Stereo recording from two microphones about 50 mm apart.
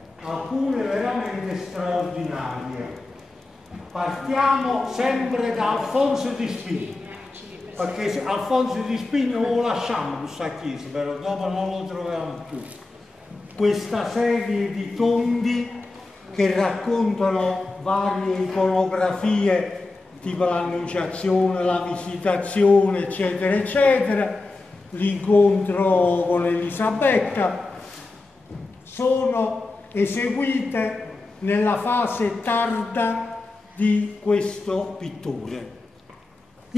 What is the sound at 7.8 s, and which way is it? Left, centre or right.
A man's voice, centre.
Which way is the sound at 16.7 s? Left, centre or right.
Centre.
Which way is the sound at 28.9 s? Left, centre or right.
Left.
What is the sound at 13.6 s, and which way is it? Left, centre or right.
A man's voice, centre.